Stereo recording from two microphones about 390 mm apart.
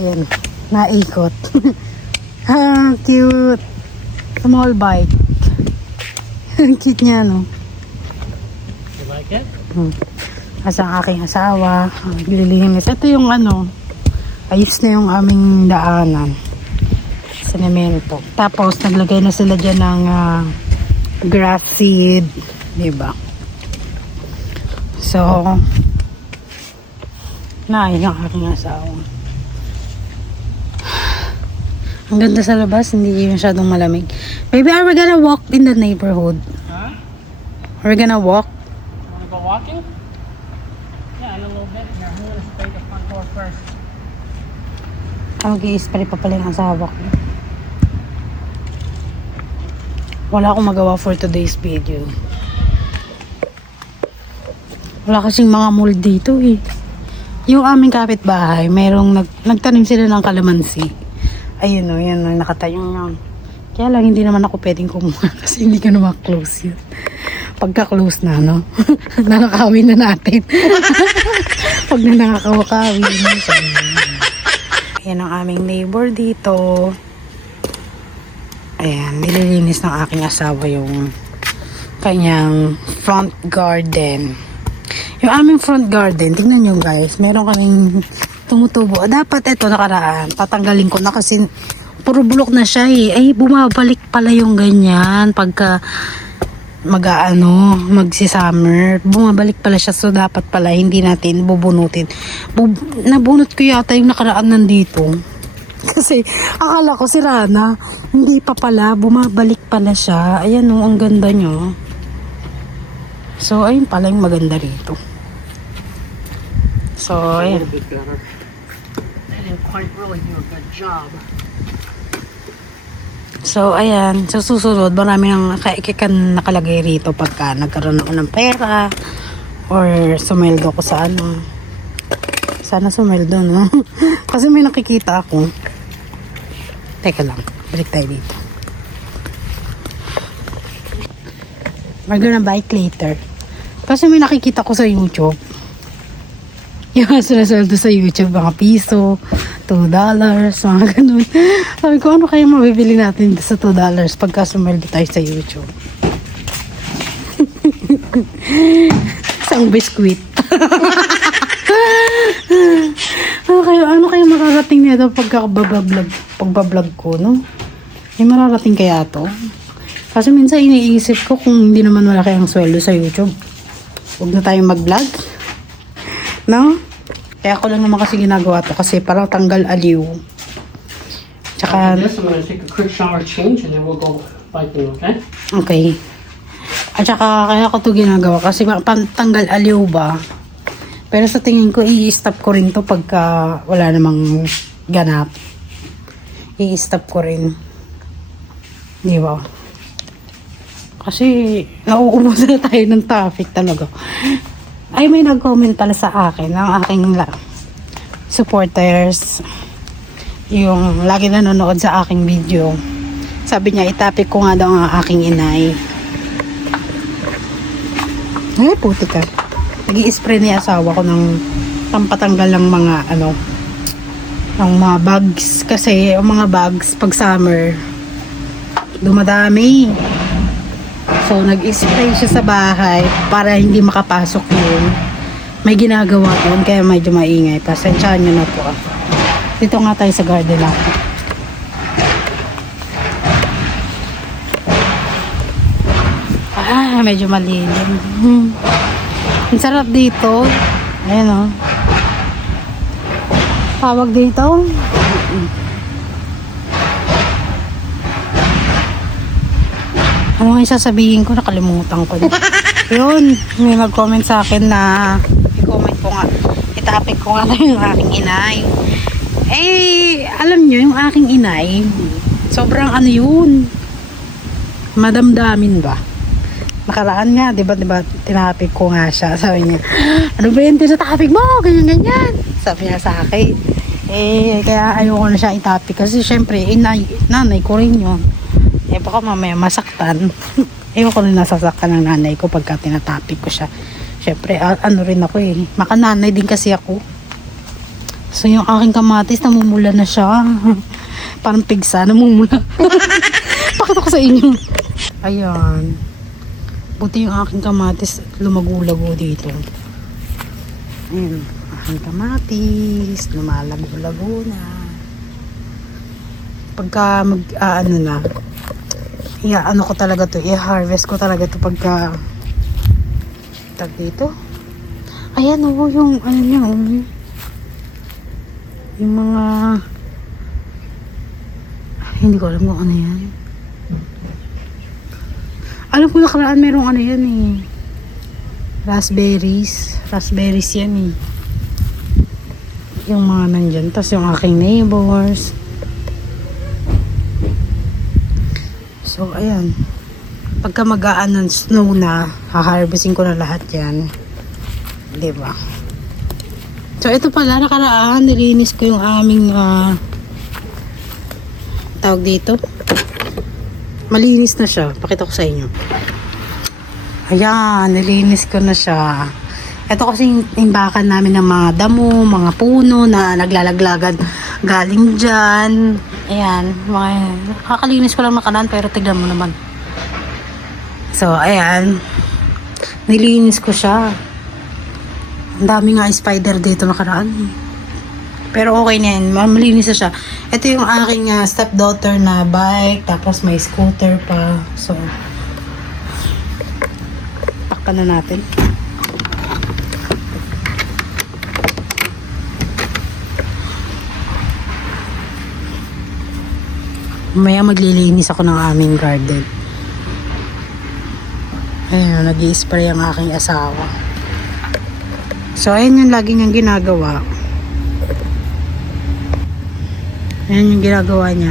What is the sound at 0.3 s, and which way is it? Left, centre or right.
Speech, centre.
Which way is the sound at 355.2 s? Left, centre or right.
Centre.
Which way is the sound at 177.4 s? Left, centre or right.
Centre.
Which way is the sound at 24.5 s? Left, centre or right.
Centre.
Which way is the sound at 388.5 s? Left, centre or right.
Centre.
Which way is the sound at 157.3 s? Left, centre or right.
Centre.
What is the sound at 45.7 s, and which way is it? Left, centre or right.
A woman's voice, centre.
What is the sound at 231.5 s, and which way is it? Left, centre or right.
A woman's voice, centre.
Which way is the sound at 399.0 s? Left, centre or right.
Centre.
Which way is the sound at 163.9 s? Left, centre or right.
Centre.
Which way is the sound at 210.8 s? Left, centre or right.
Centre.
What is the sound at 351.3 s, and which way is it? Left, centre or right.
Speech, centre.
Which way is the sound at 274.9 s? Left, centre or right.
Centre.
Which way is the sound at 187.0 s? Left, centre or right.
Centre.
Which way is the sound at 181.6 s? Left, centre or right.
Centre.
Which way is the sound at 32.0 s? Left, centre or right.
Centre.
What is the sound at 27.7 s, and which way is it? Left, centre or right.
A woman's voice, centre.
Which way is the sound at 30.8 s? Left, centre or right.
Centre.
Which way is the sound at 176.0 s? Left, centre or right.
Centre.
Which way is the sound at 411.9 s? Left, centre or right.
Centre.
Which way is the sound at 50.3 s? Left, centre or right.
Centre.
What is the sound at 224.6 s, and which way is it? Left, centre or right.
A woman's voice, centre.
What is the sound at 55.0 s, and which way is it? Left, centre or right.
Speech, centre.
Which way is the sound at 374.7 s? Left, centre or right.
Centre.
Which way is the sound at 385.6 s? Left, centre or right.
Centre.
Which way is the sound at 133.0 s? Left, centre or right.
Centre.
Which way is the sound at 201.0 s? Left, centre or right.
Centre.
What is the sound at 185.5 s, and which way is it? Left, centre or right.
A woman's voice, centre.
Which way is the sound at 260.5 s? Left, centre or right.
Centre.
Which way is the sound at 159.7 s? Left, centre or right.
Centre.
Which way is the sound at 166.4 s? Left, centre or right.
Centre.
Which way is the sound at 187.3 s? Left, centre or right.
Centre.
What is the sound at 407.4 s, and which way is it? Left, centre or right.
Speech, centre.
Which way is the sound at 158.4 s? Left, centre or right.
Centre.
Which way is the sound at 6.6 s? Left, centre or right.
Centre.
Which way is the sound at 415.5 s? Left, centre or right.
Centre.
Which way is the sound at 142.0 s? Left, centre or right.
Centre.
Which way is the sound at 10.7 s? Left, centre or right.
Centre.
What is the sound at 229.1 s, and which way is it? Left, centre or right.
A woman's voice, centre.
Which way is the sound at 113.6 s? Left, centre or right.
Centre.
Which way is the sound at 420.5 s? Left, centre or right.
Centre.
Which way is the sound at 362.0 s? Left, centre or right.
Centre.